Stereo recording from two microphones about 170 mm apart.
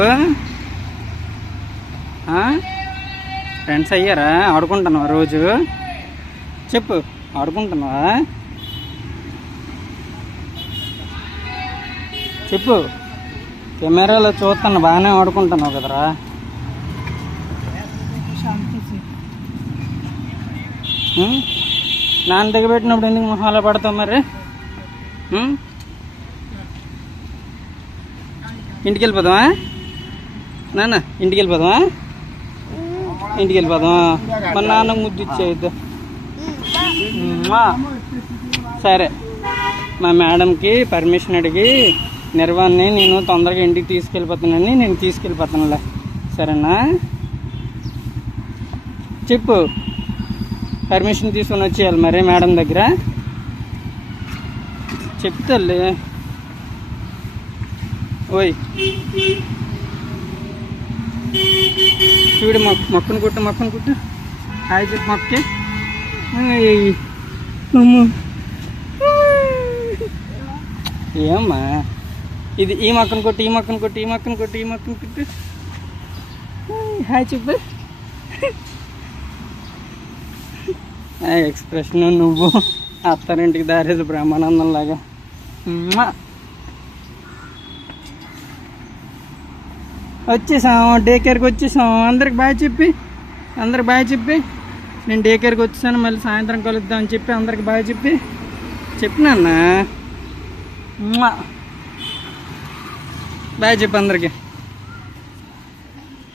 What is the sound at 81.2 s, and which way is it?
Speech, 10° right (ahead or behind).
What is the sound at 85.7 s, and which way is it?
Speech, 15° right (ahead or behind).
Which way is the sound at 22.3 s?
15° right (ahead or behind).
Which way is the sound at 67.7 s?
Centre (ahead or behind).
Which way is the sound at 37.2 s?
10° right (ahead or behind).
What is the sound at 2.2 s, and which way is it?
Vehicle, centre (ahead or behind).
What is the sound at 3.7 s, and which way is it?
Speech, centre (ahead or behind).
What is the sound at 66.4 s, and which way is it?
Speech, 10° right (ahead or behind).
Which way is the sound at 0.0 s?
10° right (ahead or behind).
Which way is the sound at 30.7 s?
5° right (ahead or behind).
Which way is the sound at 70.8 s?
15° right (ahead or behind).